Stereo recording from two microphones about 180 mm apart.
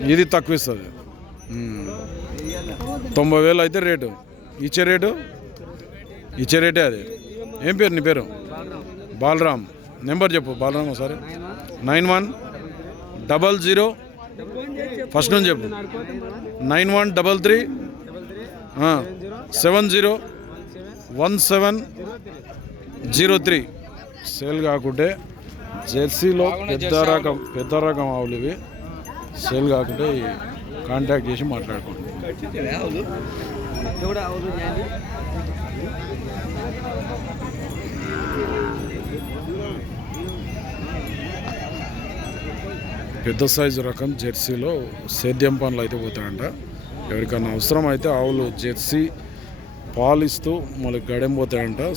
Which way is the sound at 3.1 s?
5° left (ahead or behind).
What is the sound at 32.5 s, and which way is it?
Speech, 60° right (ahead or behind).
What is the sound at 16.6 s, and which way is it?
A man's voice, 5° left (ahead or behind).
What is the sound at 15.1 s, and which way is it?
A man's voice, 10° left (ahead or behind).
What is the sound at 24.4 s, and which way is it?
Speech, 5° right (ahead or behind).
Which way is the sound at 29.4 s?
Centre (ahead or behind).